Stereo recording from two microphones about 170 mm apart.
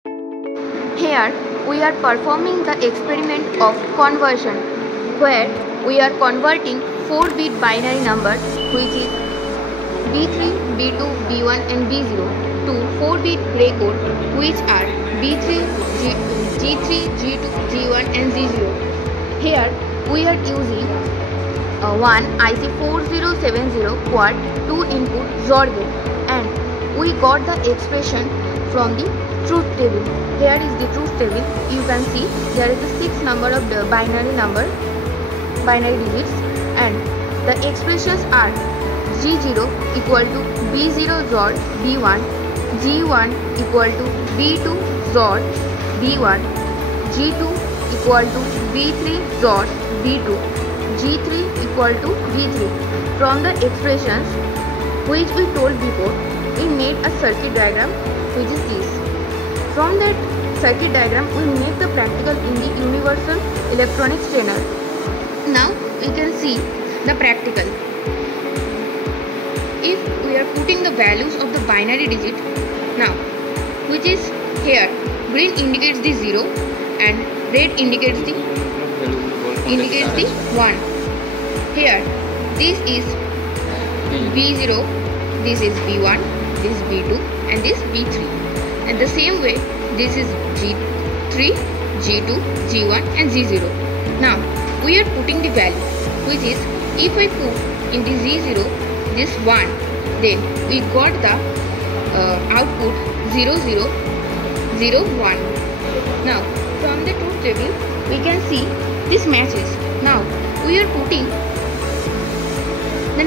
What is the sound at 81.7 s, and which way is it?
Speech, 55° right (ahead or behind).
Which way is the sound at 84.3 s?
60° right (ahead or behind).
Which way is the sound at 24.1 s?
10° right (ahead or behind).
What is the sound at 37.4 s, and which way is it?
Speech, 20° right (ahead or behind).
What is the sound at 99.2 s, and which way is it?
Speech, 70° right (ahead or behind).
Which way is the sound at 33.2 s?
20° right (ahead or behind).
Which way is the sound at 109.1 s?
40° right (ahead or behind).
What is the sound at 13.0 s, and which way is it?
Speech, 30° right (ahead or behind).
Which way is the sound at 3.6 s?
Centre (ahead or behind).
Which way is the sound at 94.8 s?
65° right (ahead or behind).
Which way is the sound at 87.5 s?
70° right (ahead or behind).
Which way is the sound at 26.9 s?
15° right (ahead or behind).